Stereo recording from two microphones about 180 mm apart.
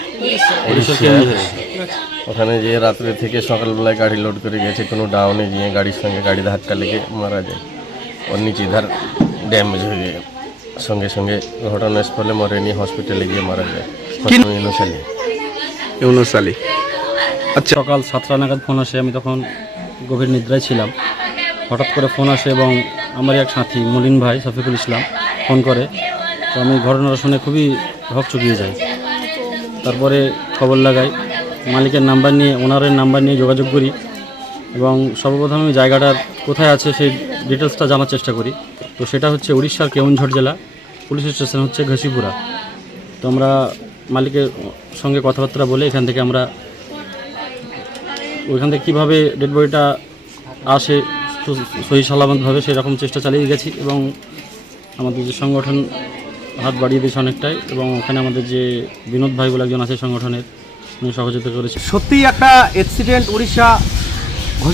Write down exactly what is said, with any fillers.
ওখানে যে রাত্রে থেকে সকালবেলায় গাড়ি লোড করে গেছে, কোনো ডাউনে গিয়ে গাড়ির সঙ্গে গাড়ি ধাক্কা লেগে মারা যায়। ওর নিচে ধার ড্যামেজ হয়ে গিয়ে সঙ্গে সঙ্গে ঘটনাস্থলে মরেনি, হসপিটালে গিয়ে মারা যায়। ইউনুসালি ইউনুসালি আচ্ছা, সকাল সাতটা নাগাদ ফোন আসে। আমি তখন গভীর নিদ্রায় ছিলাম। হঠাৎ করে ফোন আসে এবং আমার এক সাথী মলিন ভাই শফিকুল ইসলাম ফোন করে। তো আমি ঘটনাটা শুনে খুবই হকচকিয়ে যাই। তারপরে খবর লাগাই, মালিকের নাম্বার নিয়ে ওনারের নাম্বার নিয়ে যোগাযোগ করি এবং সর্বপ্রথম আমি জায়গাটার কোথায় আছে সেই ডিটেলসটা জানার চেষ্টা করি। তো সেটা হচ্ছে উড়িষ্যার কেউনঝড় জেলা, পুলিশ স্টেশন হচ্ছে ঘসিপুরা। তো আমরা মালিকের সঙ্গে কথাবার্তা বলে এখান থেকে আমরা ওইখান থেকে কীভাবে ডেড বডিটা আসে সহি সালামতভাবে সেরকম চেষ্টা চালিয়ে গেছি এবং আমাদের যে সংগঠন হাত বাড়িয়ে দিয়েছে অনেকটাই এবং ওখানে আমাদের যে বিনোদ ভাই বলে একজন আছে সংগঠনের, উনি সহযোগিতা করেছে। সত্যিই একটা অ্যাক্সিডেন্ট উড়িষ্যা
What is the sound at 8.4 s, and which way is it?
Speech, 25° left (ahead or behind).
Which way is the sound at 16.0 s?
Centre (ahead or behind).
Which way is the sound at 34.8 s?
10° left (ahead or behind).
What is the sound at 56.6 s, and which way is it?
Speech, 5° left (ahead or behind).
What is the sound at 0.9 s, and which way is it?
A man's voice, 65° left (ahead or behind).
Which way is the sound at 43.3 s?
5° left (ahead or behind).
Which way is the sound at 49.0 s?
5° left (ahead or behind).